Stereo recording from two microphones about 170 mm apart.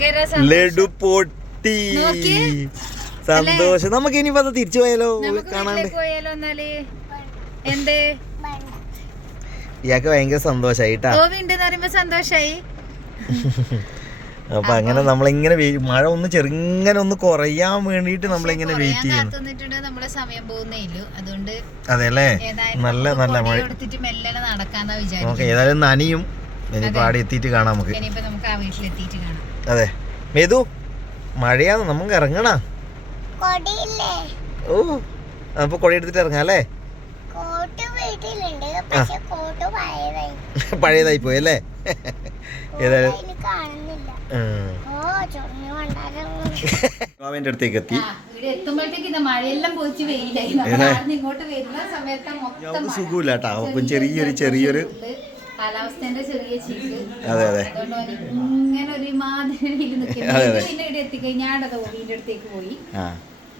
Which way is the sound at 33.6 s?
35° right (ahead or behind).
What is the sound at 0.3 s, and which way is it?
Speech, 10° right (ahead or behind).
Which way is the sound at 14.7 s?
20° right (ahead or behind).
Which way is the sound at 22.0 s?
10° right (ahead or behind).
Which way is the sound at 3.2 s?
15° right (ahead or behind).